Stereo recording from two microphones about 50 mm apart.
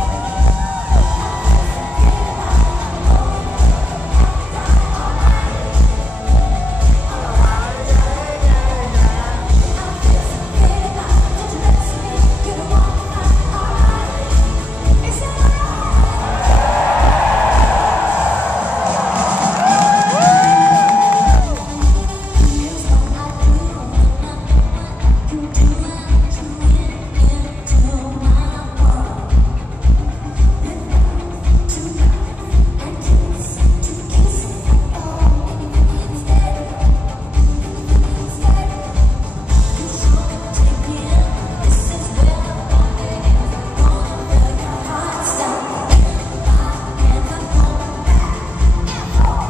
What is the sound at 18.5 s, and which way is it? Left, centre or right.
Music, right.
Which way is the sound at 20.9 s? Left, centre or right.
Right.